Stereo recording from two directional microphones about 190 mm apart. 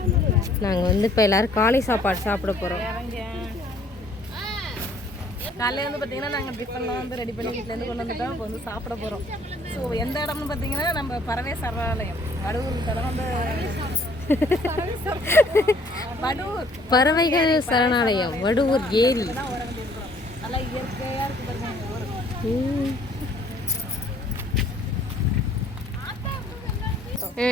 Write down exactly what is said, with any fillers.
நாங்கள் வந்து இப்போ எல்லோரும் காலை சாப்பாடு சாப்பிட போகிறோம். காலையில் வந்து பார்த்திங்கன்னா நாங்கள் டிஃபன்லாம் வந்து ரெடி பண்ணி வீட்டிலேருந்து கொண்டு வந்துட்டோம். இப்போ வந்து சாப்பிட போகிறோம். ஸோ எந்த இடம்னு பார்த்தீங்கன்னா நம்ம பறவை சரணாலயம் வடுவூர் தடம் வந்து வடுவூர் பறவைகள் சரணாலயம் வடுவூர் ஏரி நல்லா இயற்கையாக இருக்குது பாருங்க.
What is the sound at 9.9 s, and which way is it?
Speech, 20° left (ahead or behind).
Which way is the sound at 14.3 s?
10° left (ahead or behind).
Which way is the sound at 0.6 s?
20° left (ahead or behind).